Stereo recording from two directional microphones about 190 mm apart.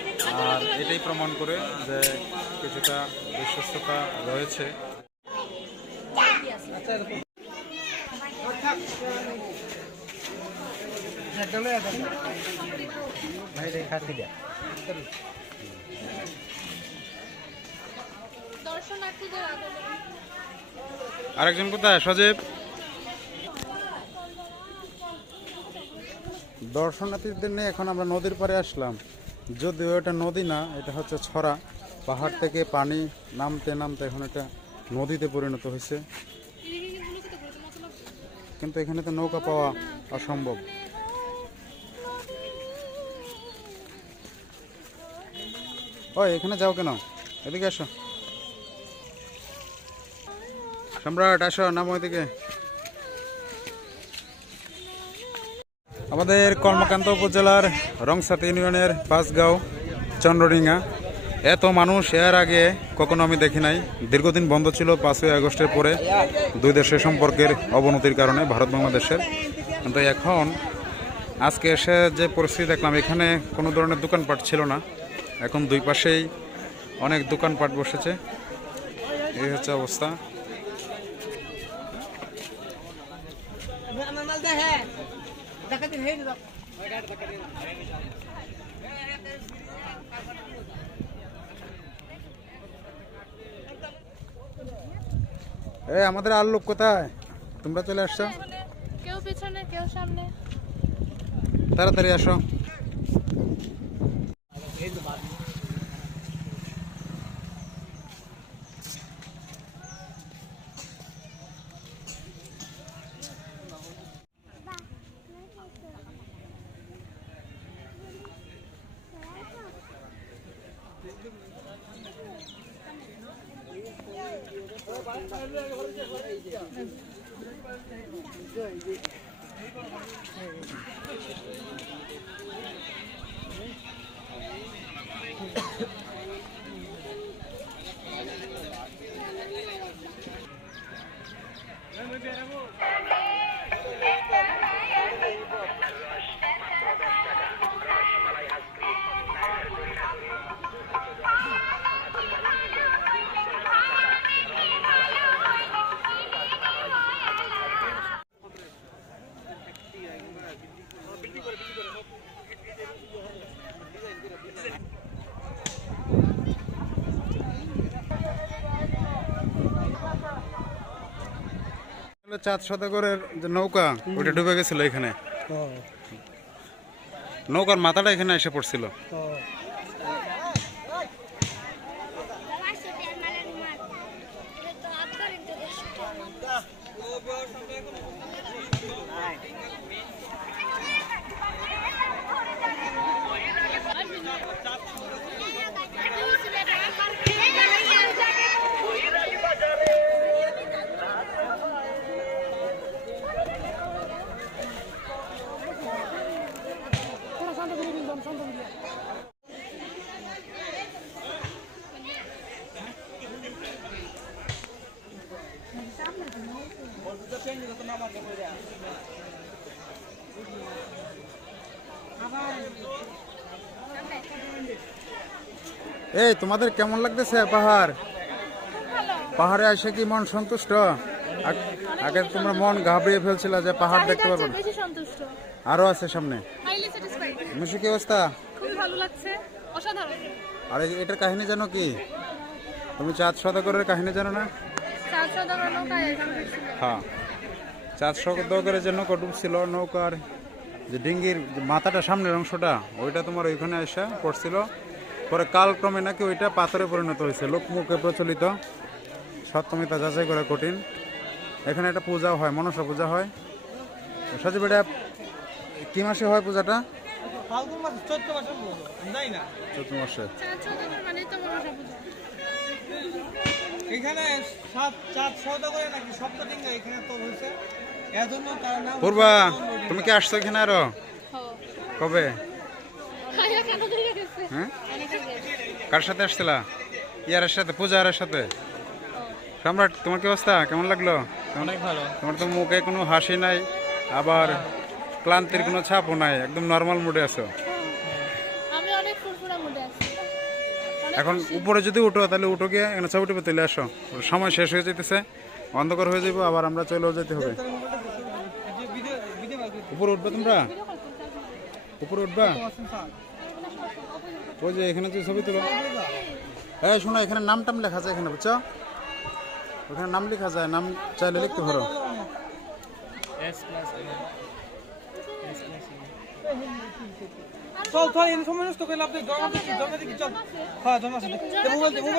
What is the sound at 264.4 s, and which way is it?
A man's voice, 10° left (ahead or behind).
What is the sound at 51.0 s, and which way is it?
Speech, 5° right (ahead or behind).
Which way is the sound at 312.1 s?
50° left (ahead or behind).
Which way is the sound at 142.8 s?
45° left (ahead or behind).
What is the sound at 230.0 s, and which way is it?
A man's voice, 15° left (ahead or behind).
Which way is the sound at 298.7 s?
25° left (ahead or behind).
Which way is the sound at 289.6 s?
5° right (ahead or behind).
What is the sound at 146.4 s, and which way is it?
Vehicle, 45° left (ahead or behind).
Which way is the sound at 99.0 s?
Centre (ahead or behind).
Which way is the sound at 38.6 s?
15° left (ahead or behind).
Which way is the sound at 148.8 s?
35° left (ahead or behind).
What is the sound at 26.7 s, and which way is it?
Speech, 20° left (ahead or behind).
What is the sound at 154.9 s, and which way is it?
Music, 45° right (ahead or behind).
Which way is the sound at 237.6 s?
30° left (ahead or behind).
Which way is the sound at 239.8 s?
Centre (ahead or behind).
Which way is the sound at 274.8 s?
20° right (ahead or behind).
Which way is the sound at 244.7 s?
20° right (ahead or behind).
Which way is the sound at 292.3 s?
5° right (ahead or behind).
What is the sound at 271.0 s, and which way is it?
Chatter, 60° left (ahead or behind).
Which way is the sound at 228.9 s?
10° left (ahead or behind).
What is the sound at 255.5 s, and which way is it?
A man's voice, 10° right (ahead or behind).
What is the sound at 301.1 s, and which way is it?
A man's voice, 10° right (ahead or behind).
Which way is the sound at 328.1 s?
15° right (ahead or behind).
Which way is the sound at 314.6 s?
45° left (ahead or behind).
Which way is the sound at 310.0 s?
50° left (ahead or behind).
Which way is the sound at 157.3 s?
25° right (ahead or behind).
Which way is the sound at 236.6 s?
25° right (ahead or behind).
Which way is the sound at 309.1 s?
5° right (ahead or behind).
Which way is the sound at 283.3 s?
50° left (ahead or behind).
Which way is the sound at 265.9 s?
10° left (ahead or behind).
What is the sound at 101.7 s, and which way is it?
Speech, 20° left (ahead or behind).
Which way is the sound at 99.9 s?
25° right (ahead or behind).